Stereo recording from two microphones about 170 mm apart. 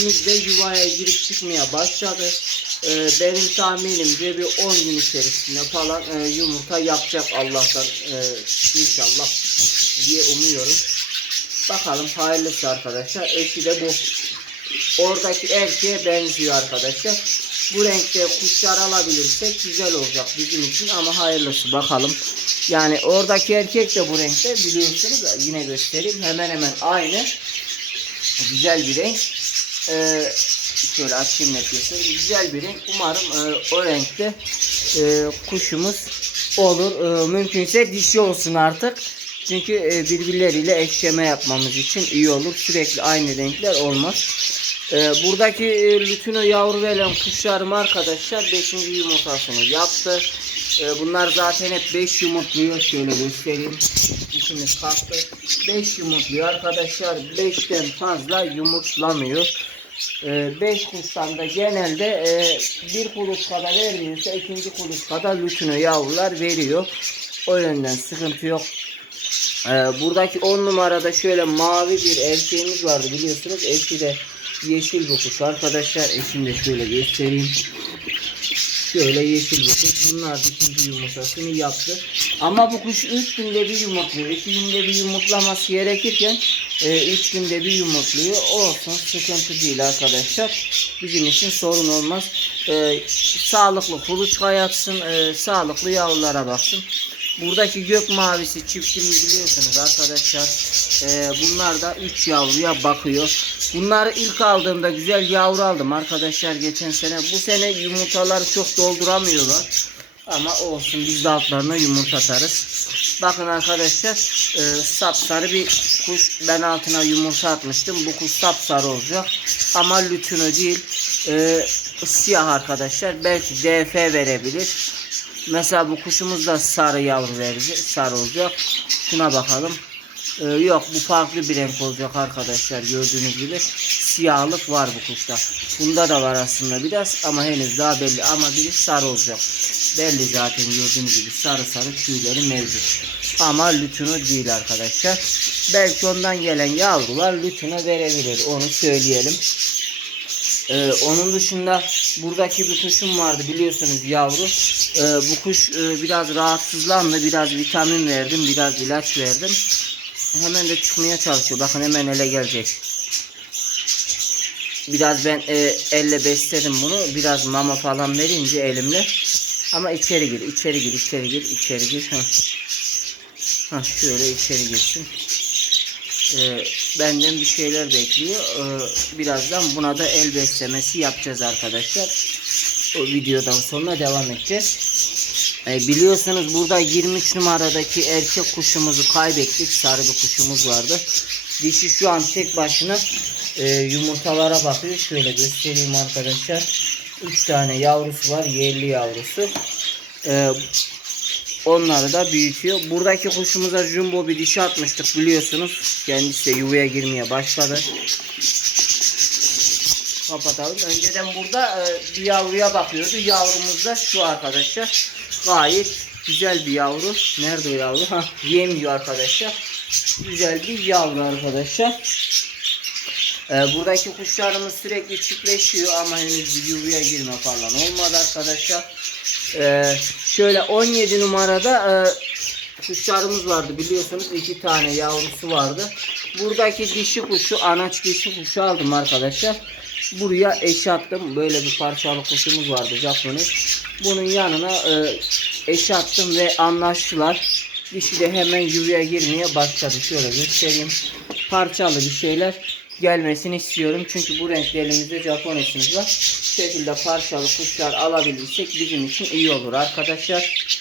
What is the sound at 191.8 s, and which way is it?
Speech, 10° left (ahead or behind).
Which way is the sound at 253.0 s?
10° left (ahead or behind).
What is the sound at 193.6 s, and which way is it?
Squawk, centre (ahead or behind).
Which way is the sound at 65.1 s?
10° left (ahead or behind).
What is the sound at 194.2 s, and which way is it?
Speech, 10° right (ahead or behind).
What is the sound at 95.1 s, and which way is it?
Speech, 10° right (ahead or behind).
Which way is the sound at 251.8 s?
25° left (ahead or behind).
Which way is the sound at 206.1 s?
Centre (ahead or behind).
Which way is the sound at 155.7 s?
5° right (ahead or behind).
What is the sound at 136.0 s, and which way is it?
Speech, 10° right (ahead or behind).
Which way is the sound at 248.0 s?
5° left (ahead or behind).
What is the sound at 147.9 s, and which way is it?
Speech, 30° right (ahead or behind).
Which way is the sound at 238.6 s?
25° left (ahead or behind).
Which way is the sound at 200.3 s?
10° left (ahead or behind).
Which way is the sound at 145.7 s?
10° left (ahead or behind).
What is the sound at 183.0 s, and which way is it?
Speech, 5° right (ahead or behind).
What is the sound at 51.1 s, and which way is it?
Speech, 10° left (ahead or behind).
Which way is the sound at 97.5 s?
5° left (ahead or behind).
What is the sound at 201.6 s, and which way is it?
Speech, 10° left (ahead or behind).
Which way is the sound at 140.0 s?
10° right (ahead or behind).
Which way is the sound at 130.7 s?
30° right (ahead or behind).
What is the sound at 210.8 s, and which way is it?
Squawk, 5° right (ahead or behind).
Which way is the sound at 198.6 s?
Centre (ahead or behind).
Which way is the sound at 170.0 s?
15° left (ahead or behind).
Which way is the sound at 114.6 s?
10° left (ahead or behind).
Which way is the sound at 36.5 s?
20° left (ahead or behind).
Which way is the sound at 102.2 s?
10° right (ahead or behind).